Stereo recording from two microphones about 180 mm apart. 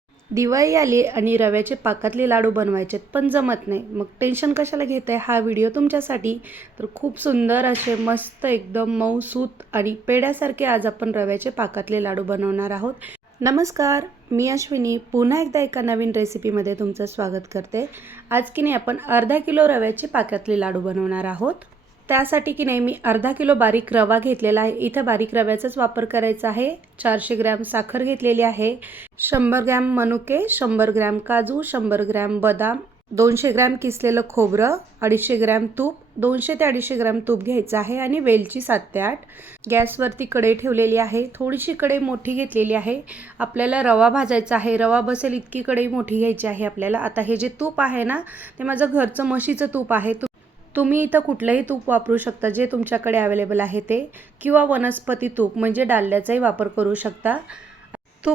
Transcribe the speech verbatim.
दिवाळी आली आणि रव्याचे पाकातले लाडू बनवायचे पण जमत नाही, मग टेन्शन कशाला घेताय? हा व्हिडिओ तुमच्यासाठी. तर खूप सुंदर असे मस्त एकदम मऊसूत आणि पेड्यासारखे आज आपण रव्याचे पाकातले लाडू बनवणार आहोत. नमस्कार, मी अश्विनी पुन्हा एकदा एका नवीन रेसिपीमध्ये तुमचं स्वागत करते. आज की नाही आपण अर्धा किलो रव्याचे पाकातले लाडू बनवणार आहोत. त्यासाठी की नाही मी अर्धा किलो बारीक रवा घेतलेला आहे. इथं बारीक रव्याचाच वापर करायचा आहे. चारशे ग्रॅम साखर घेतलेली आहे. शंभर ग्रॅम मनुके, शंभर ग्रॅम काजू, शंभर ग्रॅम बदाम, दोनशे ग्रॅम किसलेलं खोबरं, अडीचशे ग्रॅम तूप, दोनशे ते अडीचशे ग्रॅम तूप घ्यायचं आहे आणि वेलची सात ते आठ. गॅसवरती कढई ठेवलेली आहे. थोडीशी कढई मोठी घेतलेली आहे. आपल्याला रवा भाजायचा आहे. रवा बसेल इतकी कढई मोठी घ्यायची आहे आपल्याला. आता हे जे तूप आहे ना, ते माझं घरचं म्हशीचं तूप आहे. तुम्ही इथं कुठलंही तूप वापरू शकता जे तुमच्याकडे अवेलेबल आहे ते, किंवा वनस्पती तूप म्हणजे डालड्याचाही वापर करू शकता. तूप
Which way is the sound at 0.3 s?
15° right (ahead or behind).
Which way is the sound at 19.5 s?
10° right (ahead or behind).